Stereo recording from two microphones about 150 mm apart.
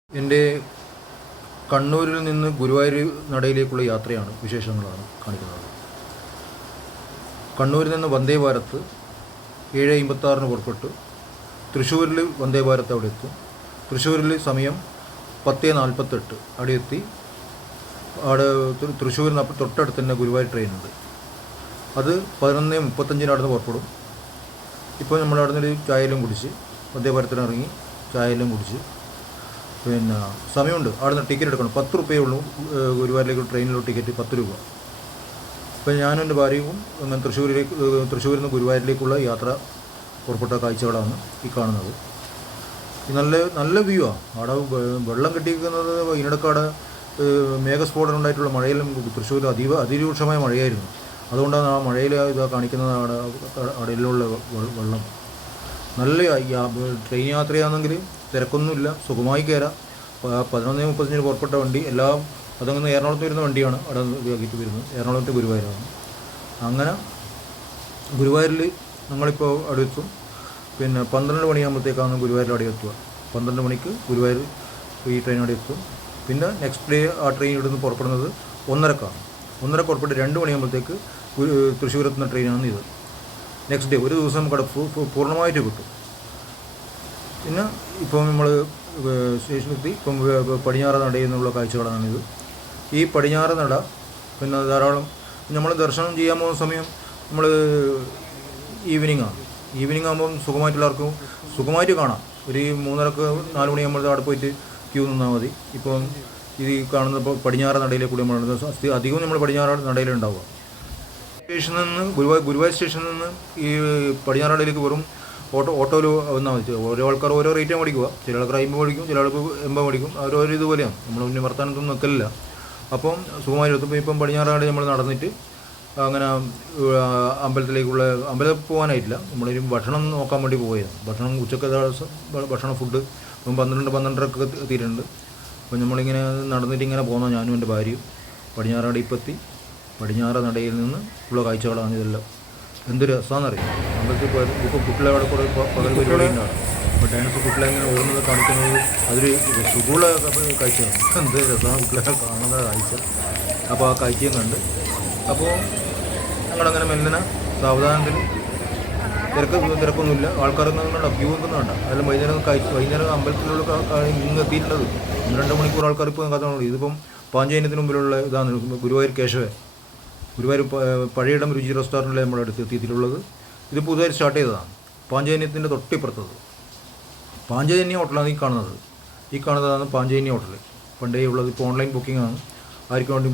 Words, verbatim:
എൻ്റെ കണ്ണൂരിൽ നിന്ന് ഗുരുവായൂർ നടയിലേക്കുള്ള യാത്രയാണ്, വിശേഷങ്ങളാണ് കാണിക്കുന്നത്. കണ്ണൂരിൽ നിന്ന് വന്ദേ ഭാരത് ഏഴ് അമ്പത്താറിന് പുറപ്പെട്ടു. തൃശ്ശൂരിൽ വന്ദേ ഭാരത് അവിടെ എത്തും. തൃശ്ശൂരിൽ സമയം പത്ത് നാൽപ്പത്തെട്ട് അവിടെ എത്തി. അവിടെ തൃശ്ശൂരിന് തൊട്ടടുത്ത് തന്നെ ഗുരുവായൂർ ട്രെയിനുണ്ട്. അത് പതിനൊന്ന് മുപ്പത്തഞ്ചിന് അവിടെ നിന്ന് പുറപ്പെടും. ഇപ്പോൾ നമ്മൾ അവിടെ നിന്നൊരു ചായയിലും കുടിച്ച് വന്ദേ ഭാരത്തിന് ഇറങ്ങി ചായയിലും കുടിച്ച് പിന്നെ സമയമുണ്ട്. അവിടെ നിന്ന് ടിക്കറ്റ് എടുക്കണം. പത്ത് റുപ്യേ ഉള്ളൂ ഗുരുവായൂരിലേക്ക് ട്രെയിനിലുള്ള ടിക്കറ്റ്, പത്ത് രൂപ. ഇപ്പോൾ ഞാനും എൻ്റെ ഭാര്യയും അങ്ങനെ തൃശ്ശൂരിലേക്ക് തൃശ്ശൂരിൽ നിന്ന് ഗുരുവായൂരിലേക്കുള്ള യാത്ര പുറപ്പെട്ട കാഴ്ചകളാണ് ഈ കാണുന്നത്. നല്ല നല്ല വ്യൂ ആണ്. അവിടെ വെള്ളം കെട്ടിയിരിക്കുന്നത് ഇതിനിടക്കാട് മേഘസ്ഫോടനം ഉണ്ടായിട്ടുള്ള മഴയിലും തൃശ്ശൂരിൽ അതീവ അതിരൂക്ഷമായ മഴയായിരുന്നു. അതുകൊണ്ടാണ് ആ മഴയിൽ ഇതാ കാണിക്കുന്നതാണ് അടയിലുള്ള വെള്ളം. നല്ല ട്രെയിൻ യാത്രയാണെങ്കിൽ തിരക്കൊന്നുമില്ല, സുഖമായി കയറാം. പതിനൊന്ന് മുപ്പത്തഞ്ചിന് പുറപ്പെട്ട വണ്ടി എല്ലാം അതങ്ങനെ എറണാകുളത്ത് വരുന്ന വണ്ടിയാണ് അവിടെ ഉപയോഗിച്ച് വരുന്നത്. എറണാകുളത്ത് ഗുരുവായൂരാണ്. അങ്ങനെ ഗുരുവായൂരിൽ ഞങ്ങളിപ്പോൾ അവിടെ എത്തും. പിന്നെ പന്ത്രണ്ട് മണിയാകുമ്പോഴത്തേക്കാണ് ഗുരുവായൂരിൽ അവിടെ എത്തുക. പന്ത്രണ്ട് മണിക്ക് ഗുരുവായൂർ ഈ ട്രെയിൻ അവിടെ എത്തും. പിന്നെ നെക്സ്റ്റ് ഡേ ആ ട്രെയിൻ ഇവിടെ നിന്ന് പുറപ്പെടുന്നത് ഒന്നരക്കാണ്. ഒന്നര പുറപ്പെട്ട് രണ്ട് മണിയാകുമ്പോഴത്തേക്ക് തൃശ്ശൂരെത്തുന്ന ട്രെയിനാണ് ഇത്. നെക്സ്റ്റ് ഡേ ഒരു ദിവസം നമുക്ക് പൂർണ്ണമായിട്ട് കിട്ടും. പിന്നെ ഇപ്പോൾ നമ്മൾ സ്റ്റേഷനിലെത്തി. ഇപ്പം പടിഞ്ഞാറ് നടയിൽ നിന്നുള്ള കാഴ്ചകളാണിത്. ഈ പടിഞ്ഞാറ് നട പിന്നെ ധാരാളം നമ്മൾ ദർശനം ചെയ്യാൻ പോകുന്ന സമയം നമ്മൾ ഈവനിങ് ആണ്. ഈവനിങ് ആകുമ്പം സുഖമായിട്ടുള്ളവർക്കും സുഖമായിട്ട് കാണാം. ഒരു മൂന്നരക്ക് നാല് മണിയാകുമ്പോൾ അവിടെ പോയിട്ട് ക്യൂ നിന്നാൽ മതി. ഇപ്പം ഇത് കാണുന്ന പടിഞ്ഞാറ് നടയിലെ കൂടി നമ്മൾ അധികവും നമ്മൾ പടിഞ്ഞാറ് നടയിലുണ്ടാവുക. സ്റ്റേഷനിൽ നിന്ന് ഗുരുവായൂർ ഗുരുവായൂർ സ്റ്റേഷനിൽ നിന്ന് ഈ പടിഞ്ഞാറ് നടയിലേക്ക് വെറും ഓട്ടോ ഓട്ടോയിൽ വന്നാൽ മതി. ഓരോ ആൾക്കാർ ഓരോ റേറ്റാണ് മേടിക്കുക. ചില ആൾക്കാർ അമ്പത് മേടിക്കും, ചില ആൾക്ക് എൺപത് മേടിക്കും. ഓരോരോ ഇതുപോലെയാണ്. നമ്മൾ പിന്നെ വർത്താനത്തൊന്നും നിൽക്കില്ല. അപ്പം സുഖമായി എത്തുമ്പോൾ ഇപ്പം പടിഞ്ഞാറാട് നമ്മൾ നടന്നിട്ട് അങ്ങനെ അമ്പലത്തിലേക്കുള്ള അമ്പലത്തിൽ പോകാനായിട്ടില്ല. നമ്മളൊരു ഭക്ഷണം നോക്കാൻ വേണ്ടി പോയതാണ്. ഭക്ഷണം ഉച്ചക്ക് ഭക്ഷണം ഫുഡ് ഇപ്പം പന്ത്രണ്ട് പന്ത്രണ്ടരക്ക് എത്തിയിട്ടുണ്ട്. അപ്പം നമ്മളിങ്ങനെ നടന്നിട്ട് ഇങ്ങനെ പോകുന്ന ഞാനും എൻ്റെ ഭാര്യയും പടിഞ്ഞാറാട് ഇപ്പം എത്തി. പടിഞ്ഞാറ് നടയിൽ നിന്ന് ഉള്ള കാഴ്ചകളാണ് ഇതെല്ലാം. എന്തൊരു രസമാണെന്നറിയാം. അമ്പലത്തിൽ പോയത് ഇപ്പോൾ കുട്ടികളവിടെ കൂടെ പകൽ പരിപാടി ഉണ്ടാകും. അപ്പോൾ ഡാൻസ് കുട്ടികളെ ഇങ്ങനെ ഓടുന്നത് കാണിക്കുന്നത് അതൊരു സുഖമുള്ള കാഴ്ചയാണ്. എന്ത് രസമാണ് കുട്ടികളെ കാണുന്ന കാഴ്ച. അപ്പോൾ ആ കാഴ്ചയും കണ്ട് അപ്പോൾ ഞങ്ങളങ്ങനെ മെല്ലനെ സാവധാനത്തിൽ തിരക്ക് തിരക്കൊന്നുമില്ല. ആൾക്കാരൊന്നും കണ്ട ക്യൂ നിൽക്കുന്നുണ്ട്. അതെല്ലാം വൈകുന്നേരം കാഴ്ച വൈകുന്നേരം അമ്പലത്തിലുള്ള ഇങ്ങ് എത്തിയിട്ടുള്ളത് ഒന്ന് രണ്ട് മണിക്കൂർ ആൾക്കാർ ഇപ്പോൾ കഥകളുണ്ട്. ഇതിപ്പം പാഞ്ചജന്യത്തിന് മുമ്പിലുള്ള ഇതാണ് ഗുരുവായൂർ കേശവ ഗുരുവായൂർ പഴയിടം രുചി റെസ്റ്റോറൻറ്റിലെ നമ്മുടെ അടുത്ത് എത്തിയിട്ടുള്ളത്. ഇത് പുതുതായി സ്റ്റാർട്ട് ചെയ്തതാണ്. പാഞ്ചജന്യത്തിൻ്റെ തൊട്ടിപ്പുറത്തത് പാഞ്ചജന്യ ഹോട്ടലാണ് ഈ കാണുന്നത്. ഈ കാണുന്നതാണ് പാഞ്ചജന്യ ഹോട്ടൽ. പണ്ടേ ഉള്ളത്. ഇപ്പോൾ ഓൺലൈൻ ബുക്കിംഗ് ആണ്. ആർക്കും വേണ്ടി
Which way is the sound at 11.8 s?
10° left (ahead or behind).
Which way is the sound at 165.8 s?
10° left (ahead or behind).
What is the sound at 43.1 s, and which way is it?
A man's voice, 15° left (ahead or behind).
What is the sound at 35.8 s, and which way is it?
A man's voice, 10° left (ahead or behind).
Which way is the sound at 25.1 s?
15° left (ahead or behind).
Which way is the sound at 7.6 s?
10° left (ahead or behind).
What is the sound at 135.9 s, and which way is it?
A man's voice, 5° left (ahead or behind).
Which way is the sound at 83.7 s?
15° left (ahead or behind).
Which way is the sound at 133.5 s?
Centre (ahead or behind).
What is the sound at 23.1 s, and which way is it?
A man's voice, 15° left (ahead or behind).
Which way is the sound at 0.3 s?
10° left (ahead or behind).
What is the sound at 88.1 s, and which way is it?
A man's voice, 10° left (ahead or behind).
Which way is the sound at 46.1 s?
15° left (ahead or behind).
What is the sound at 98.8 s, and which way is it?
A man's voice, 10° left (ahead or behind).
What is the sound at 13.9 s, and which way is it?
A man's voice, 15° left (ahead or behind).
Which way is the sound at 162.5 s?
10° left (ahead or behind).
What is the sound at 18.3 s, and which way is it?
A man's voice, 15° left (ahead or behind).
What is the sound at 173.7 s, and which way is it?
A man's voice, 10° left (ahead or behind).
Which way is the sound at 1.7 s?
10° left (ahead or behind).